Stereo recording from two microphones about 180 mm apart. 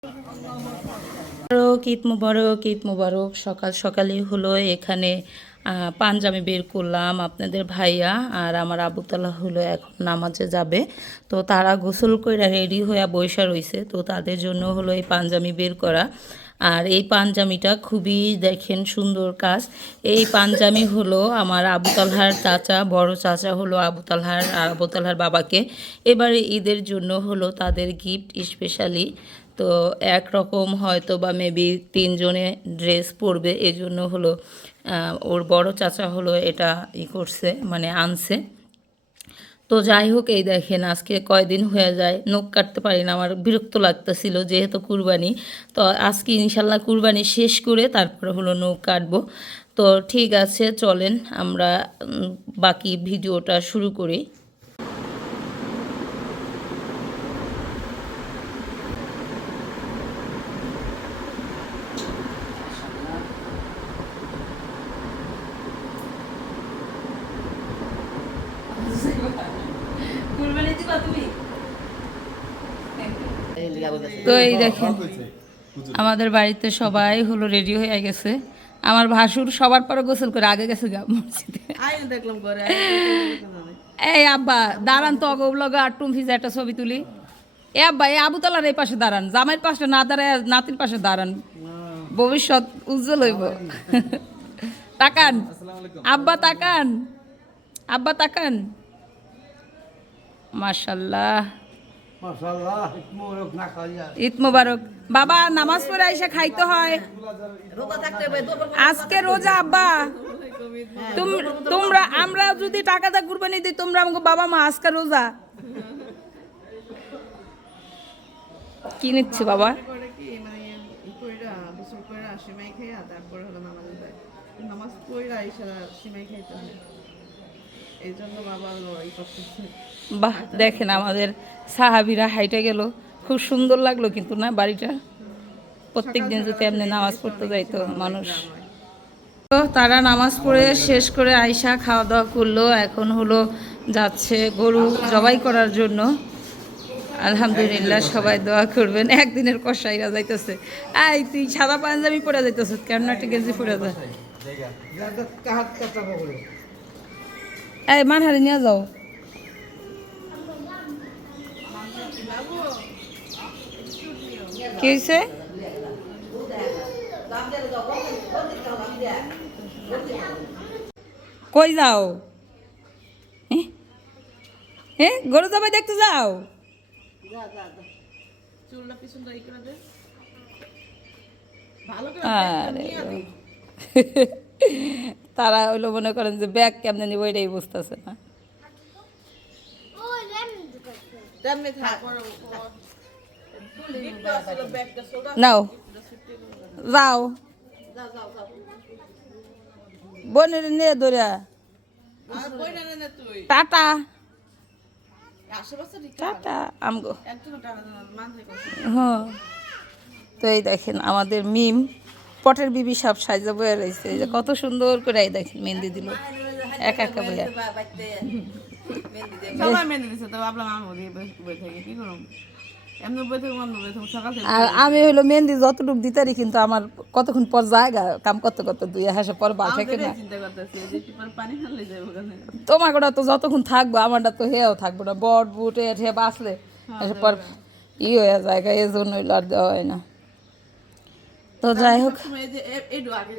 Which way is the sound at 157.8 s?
Centre (ahead or behind).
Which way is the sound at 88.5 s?
5° right (ahead or behind).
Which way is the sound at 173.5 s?
10° right (ahead or behind).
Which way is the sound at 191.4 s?
55° right (ahead or behind).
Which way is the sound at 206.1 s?
10° right (ahead or behind).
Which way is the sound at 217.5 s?
85° right.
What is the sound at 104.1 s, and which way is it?
A man's voice, 10° right (ahead or behind).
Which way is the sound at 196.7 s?
10° right (ahead or behind).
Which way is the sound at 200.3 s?
10° right (ahead or behind).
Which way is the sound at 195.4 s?
10° right (ahead or behind).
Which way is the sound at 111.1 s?
10° right (ahead or behind).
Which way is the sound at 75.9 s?
5° right (ahead or behind).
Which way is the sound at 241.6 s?
15° right (ahead or behind).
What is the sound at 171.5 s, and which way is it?
A woman's voice, 10° right (ahead or behind).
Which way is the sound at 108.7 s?
10° right (ahead or behind).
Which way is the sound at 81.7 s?
65° right (ahead or behind).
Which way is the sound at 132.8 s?
10° right (ahead or behind).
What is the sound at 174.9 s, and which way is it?
A woman's voice, 10° right (ahead or behind).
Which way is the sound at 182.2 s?
10° right (ahead or behind).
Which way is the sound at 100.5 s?
5° right (ahead or behind).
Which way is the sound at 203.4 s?
10° right (ahead or behind).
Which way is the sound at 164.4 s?
5° right (ahead or behind).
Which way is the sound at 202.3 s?
60° right (ahead or behind).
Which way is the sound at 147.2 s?
5° right (ahead or behind).